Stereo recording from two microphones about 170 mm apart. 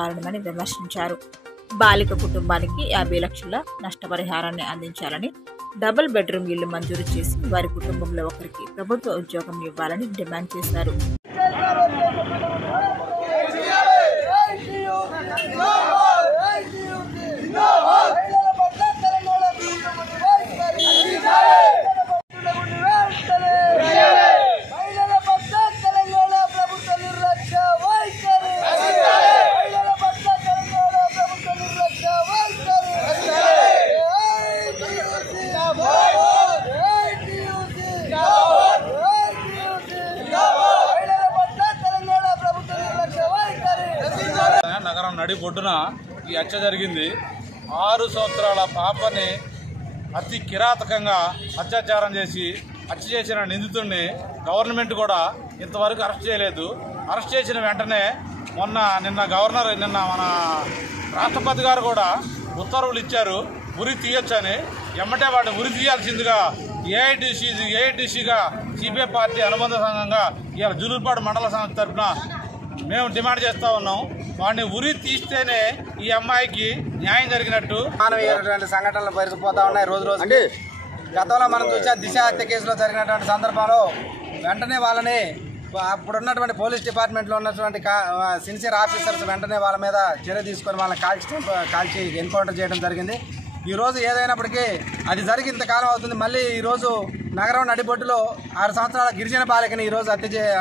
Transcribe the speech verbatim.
కారణమని విమర్శించారు. బాలిక కుటుంబానికి యాభై లక్షల నష్టపరిహారాన్ని అందించాలని, డబుల్ బెడ్రూమ్ ఇల్లు మంజూరు చేసి వారి కుటుంబంలో ఒకరికి ప్రభుత్వ ఉద్యోగం ఇవ్వాలని డిమాండ్ చేశారు. నగరం నడిబొడ్డున ఈ హత్య జరిగింది. ఆరు సంవత్సరాల పాపని అతి కిరాతకంగా అత్యాచారం చేసి హత్య చేసిన నిందితుడిని గవర్నమెంట్ కూడా ఇంతవరకు అరెస్ట్ చేయలేదు. అరెస్ట్ చేసిన వెంటనే మొన్న నిన్న గవర్నర్ నిన్న మన రాష్ట్రపతి గారు కూడా ఉత్తర్వులు ఇచ్చారు ఉరి తీయొచ్చని. ఎమ్మటే వాటిని ఉరి తీయాల్సిందిగా ఏఐటీసీ ఏఐటీసీగా సిపిఐ పార్టీ అనుబంధ సంఘంగా ఇవాళ జూలూరుపాడు మండల సంస్థ తరఫున మేము డిమాండ్ చేస్తూ ఉన్నాం. వాడిని ఉరి తీస్తేనే ఈ అమ్మాయికి న్యాయం జరిగినట్టు. మానవీయమైనటువంటి సంఘటనలు పెరిగిపోతా ఉన్నాయి రోజు రోజు. గతంలో మనం చూసా దిశ హత్య కేసులో జరిగినటువంటి సందర్భంలో వెంటనే వాళ్ళని అప్పుడున్నటువంటి పోలీస్ డిపార్ట్మెంట్లో ఉన్నటువంటి సిన్సియర్ ఆఫీసర్స్ వెంటనే వాళ్ళ మీద చర్య తీసుకొని వాళ్ళని కాల్చి కాల్చి ఎన్కౌంటర్ చేయడం జరిగింది. ఈరోజు ఏదైనప్పటికీ అది జరిగి ఇంతకాలం అవుతుంది. మళ్ళీ ఈరోజు నగరం నడిబొడ్డులో ఆరు సంవత్సరాల గిరిజన బాలికని ఈరోజు హత్య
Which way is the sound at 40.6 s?
15° right (ahead or behind).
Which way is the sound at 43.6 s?
Centre (ahead or behind).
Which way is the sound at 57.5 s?
5° right (ahead or behind).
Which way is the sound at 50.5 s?
5° right (ahead or behind).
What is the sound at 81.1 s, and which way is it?
Speech, centre (ahead or behind).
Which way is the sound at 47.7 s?
5° right (ahead or behind).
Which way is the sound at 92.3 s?
10° right (ahead or behind).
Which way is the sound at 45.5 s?
5° right (ahead or behind).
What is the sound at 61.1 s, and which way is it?
A man's voice, 5° right (ahead or behind).